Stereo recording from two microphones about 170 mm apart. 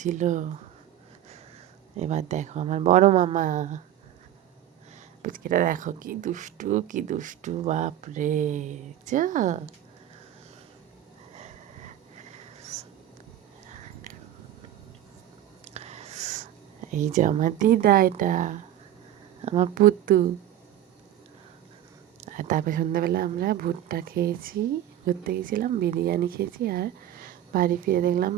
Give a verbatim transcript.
ছিল। এবার দেখো আমার বড় মামা, পুচকিটা দেখো কি দুষ্টু কি দুষ্টু, বাপরে। যা এই যে আমার দিদা, এটা আমার পুতু। আর তারপরে সন্ধ্যাবেলা আমরা ভুট্টা খেয়েছি, ঘুরতে গেছিলাম, বিরিয়ানি খেয়েছি, আর বাড়ি ফিরে দেখলাম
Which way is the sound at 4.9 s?
50° right (ahead or behind).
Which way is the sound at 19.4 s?
35° right (ahead or behind).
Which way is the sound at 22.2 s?
50° right (ahead or behind).